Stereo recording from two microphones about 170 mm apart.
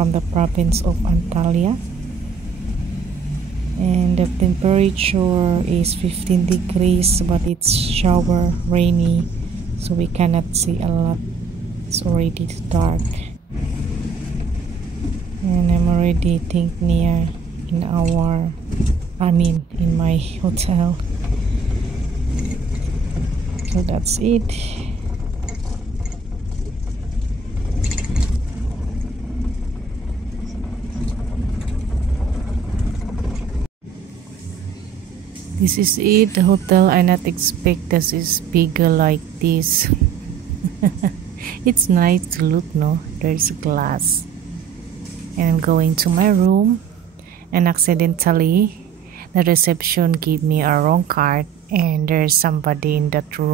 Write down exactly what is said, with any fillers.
from the province of Antalya, and the temperature is fifteen degrees, but it's shower rainy, so we cannot see a lot. It's already dark, and I'm already think near in our I mean in my hotel. So that's it. This is it, the hotel. I not expect this is bigger like this. It's nice to look, no? There's glass. And I'm going to my room, and accidentally the reception gave me a wrong card, and there's somebody in that room.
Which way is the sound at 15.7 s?
40° right (ahead or behind).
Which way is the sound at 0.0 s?
35° right (ahead or behind).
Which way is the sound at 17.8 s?
35° right (ahead or behind).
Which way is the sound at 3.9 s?
35° right (ahead or behind).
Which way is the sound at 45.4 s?
55° right (ahead or behind).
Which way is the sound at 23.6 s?
35° right (ahead or behind).